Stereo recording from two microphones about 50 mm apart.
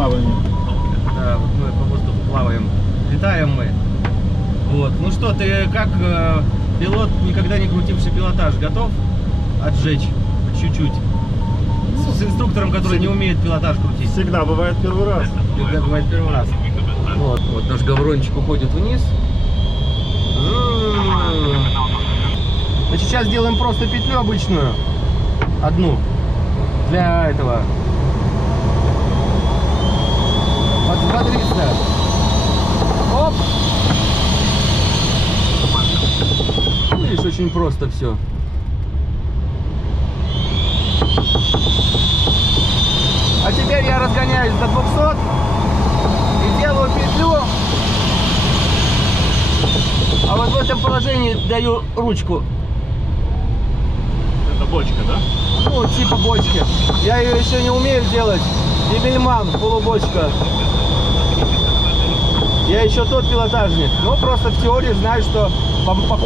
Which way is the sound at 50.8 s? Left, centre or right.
Left.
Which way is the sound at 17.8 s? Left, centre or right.
Left.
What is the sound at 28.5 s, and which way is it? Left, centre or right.
Vehicle, left.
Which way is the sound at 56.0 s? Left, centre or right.
Left.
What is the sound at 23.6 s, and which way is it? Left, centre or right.
Speech, left.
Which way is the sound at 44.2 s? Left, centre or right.
Left.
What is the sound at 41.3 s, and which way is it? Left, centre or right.
Speech, centre.